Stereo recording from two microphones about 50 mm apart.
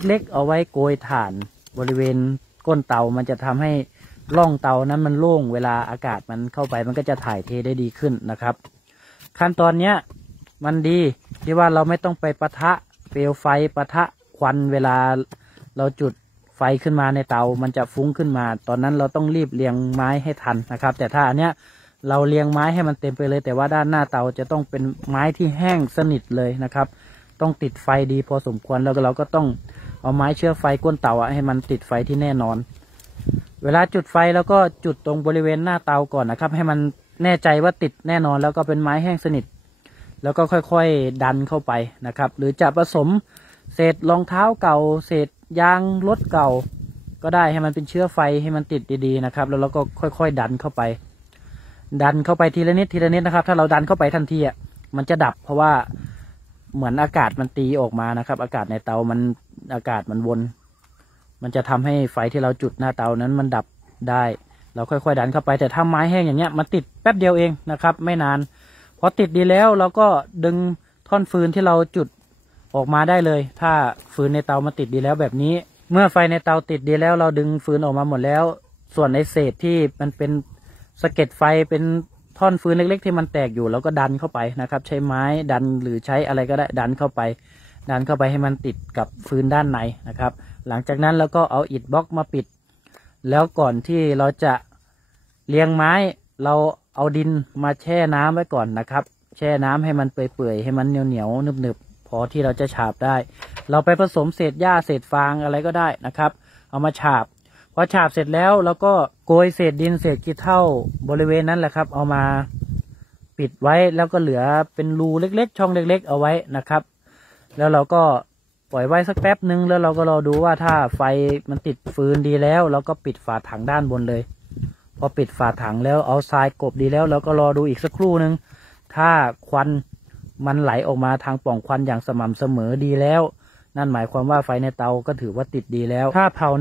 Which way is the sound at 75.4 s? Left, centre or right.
Left.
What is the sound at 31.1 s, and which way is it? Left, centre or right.
Speech, centre.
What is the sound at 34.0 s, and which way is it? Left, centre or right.
Speech, centre.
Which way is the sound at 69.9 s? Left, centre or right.
Centre.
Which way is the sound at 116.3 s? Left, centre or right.
Left.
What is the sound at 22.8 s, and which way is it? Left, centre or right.
Speech, centre.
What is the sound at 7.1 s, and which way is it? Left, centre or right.
Speech, centre.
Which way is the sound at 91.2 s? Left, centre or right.
Centre.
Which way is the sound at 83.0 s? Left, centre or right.
Right.